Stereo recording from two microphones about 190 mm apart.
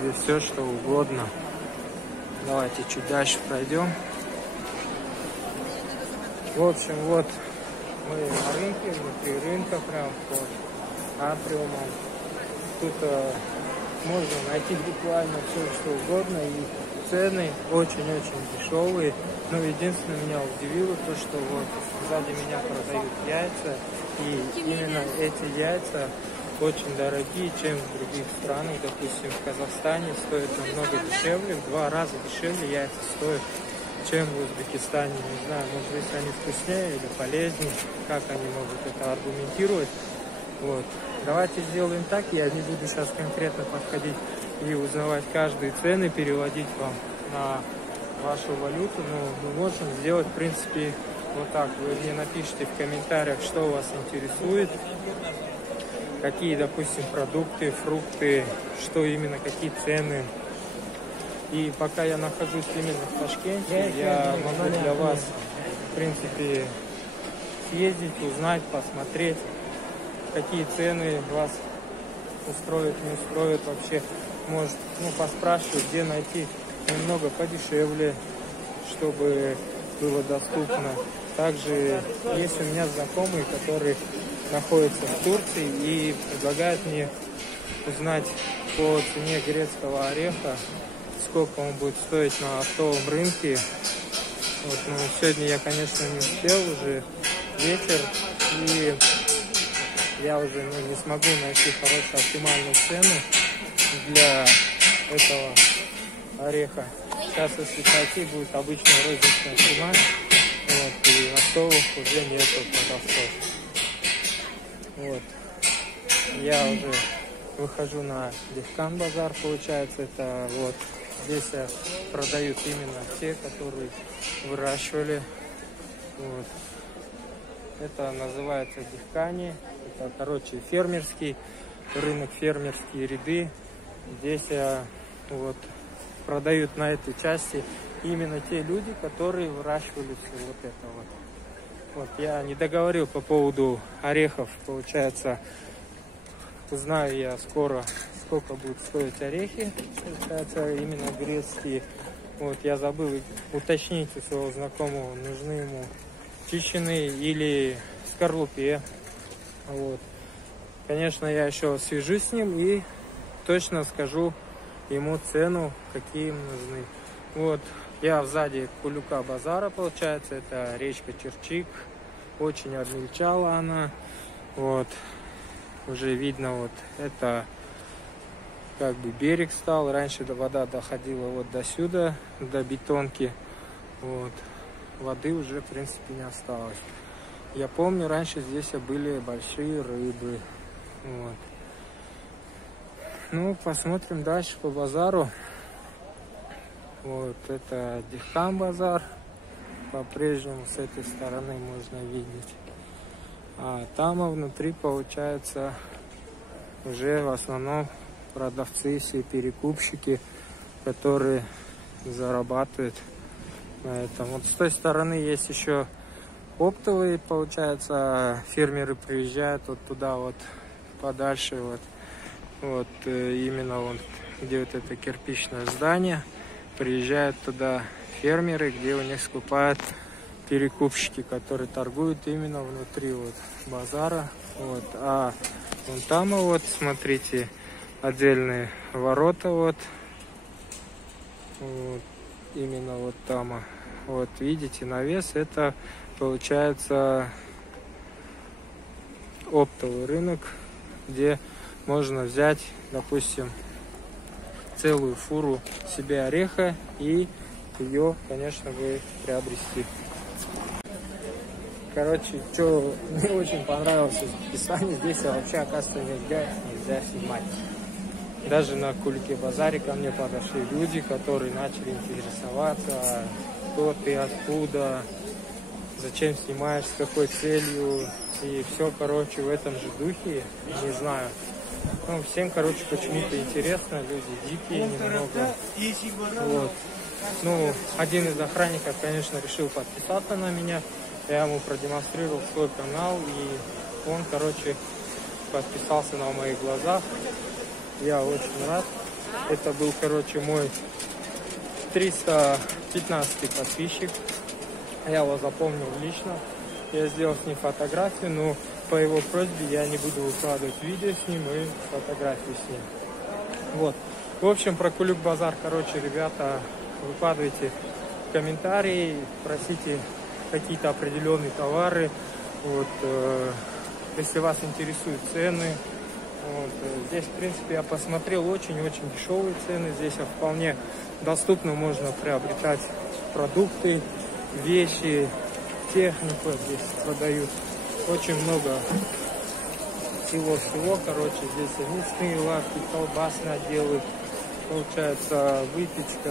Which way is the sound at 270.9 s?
Centre (ahead or behind).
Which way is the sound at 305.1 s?
5° right (ahead or behind).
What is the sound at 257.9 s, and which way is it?
Speech, 15° right (ahead or behind).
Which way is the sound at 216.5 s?
20° right (ahead or behind).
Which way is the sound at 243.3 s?
Centre (ahead or behind).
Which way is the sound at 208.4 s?
5° right (ahead or behind).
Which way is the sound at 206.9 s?
10° right (ahead or behind).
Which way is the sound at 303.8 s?
10° right (ahead or behind).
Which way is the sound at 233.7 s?
10° right (ahead or behind).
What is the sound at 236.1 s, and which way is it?
Speech, centre (ahead or behind).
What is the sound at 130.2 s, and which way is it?
Speech, 20° right (ahead or behind).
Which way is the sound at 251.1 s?
Centre (ahead or behind).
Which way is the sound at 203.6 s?
30° right (ahead or behind).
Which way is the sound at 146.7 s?
15° right (ahead or behind).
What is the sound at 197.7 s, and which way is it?
Speech, 5° right (ahead or behind).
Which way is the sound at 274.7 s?
5° right (ahead or behind).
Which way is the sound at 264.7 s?
10° right (ahead or behind).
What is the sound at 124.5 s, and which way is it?
Speech, centre (ahead or behind).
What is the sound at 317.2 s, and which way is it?
Speech, 10° right (ahead or behind).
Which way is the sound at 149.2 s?
5° left (ahead or behind).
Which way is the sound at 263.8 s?
30° right (ahead or behind).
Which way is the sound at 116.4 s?
10° right (ahead or behind).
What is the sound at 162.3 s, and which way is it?
Speech, 15° right (ahead or behind).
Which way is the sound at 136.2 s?
10° right (ahead or behind).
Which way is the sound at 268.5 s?
Centre (ahead or behind).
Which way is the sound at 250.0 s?
15° left (ahead or behind).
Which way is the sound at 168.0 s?
Centre (ahead or behind).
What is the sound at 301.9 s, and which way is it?
Speech, centre (ahead or behind).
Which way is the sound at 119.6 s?
5° right (ahead or behind).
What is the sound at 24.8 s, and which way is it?
Speech, 15° right (ahead or behind).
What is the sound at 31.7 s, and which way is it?
Speech, centre (ahead or behind).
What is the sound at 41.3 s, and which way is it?
Speech, 15° right (ahead or behind).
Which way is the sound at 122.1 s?
Centre (ahead or behind).